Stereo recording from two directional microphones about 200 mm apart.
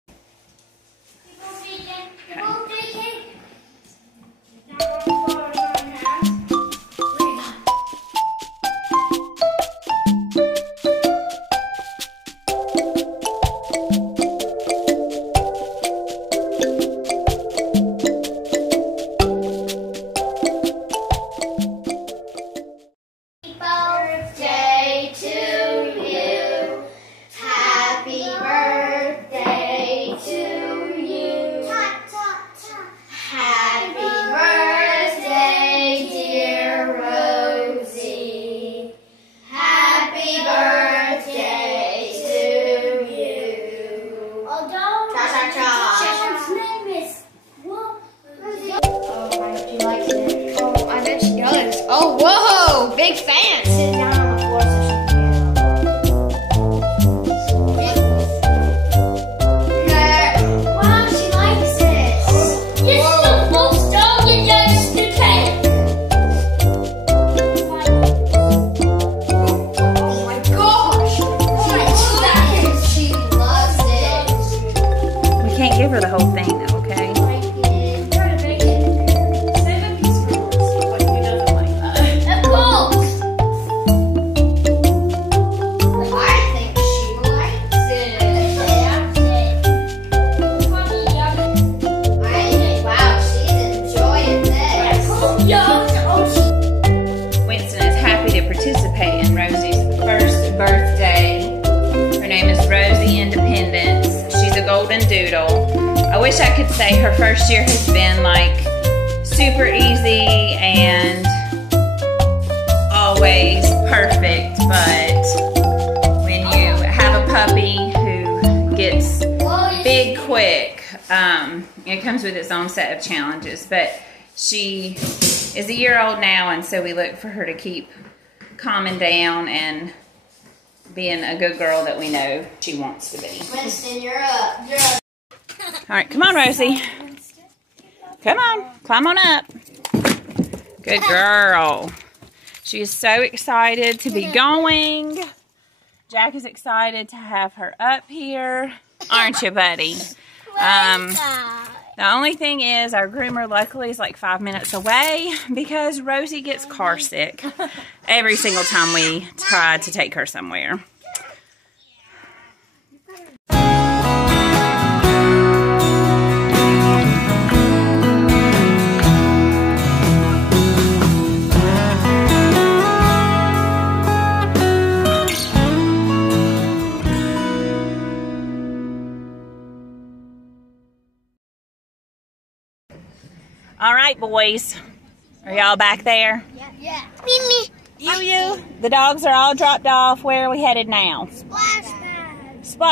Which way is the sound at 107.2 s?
Centre (ahead or behind).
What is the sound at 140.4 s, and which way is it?
Goat, centre (ahead or behind).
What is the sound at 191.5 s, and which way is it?
Child singing, 35° left (ahead or behind).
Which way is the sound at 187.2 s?
5° right (ahead or behind).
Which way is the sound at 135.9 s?
5° right (ahead or behind).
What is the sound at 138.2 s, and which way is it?
Speech, 10° right (ahead or behind).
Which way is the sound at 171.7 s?
Centre (ahead or behind).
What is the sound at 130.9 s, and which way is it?
A woman's voice, 5° left (ahead or behind).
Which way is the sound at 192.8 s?
10° left (ahead or behind).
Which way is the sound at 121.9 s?
5° left (ahead or behind).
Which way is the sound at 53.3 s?
30° right (ahead or behind).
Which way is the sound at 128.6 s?
5° left (ahead or behind).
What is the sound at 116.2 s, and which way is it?
Music, 15° right (ahead or behind).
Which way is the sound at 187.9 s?
10° left (ahead or behind).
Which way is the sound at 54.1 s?
Centre (ahead or behind).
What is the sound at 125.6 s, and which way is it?
A woman's voice, 5° left (ahead or behind).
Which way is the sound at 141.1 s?
Centre (ahead or behind).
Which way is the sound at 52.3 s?
25° right (ahead or behind).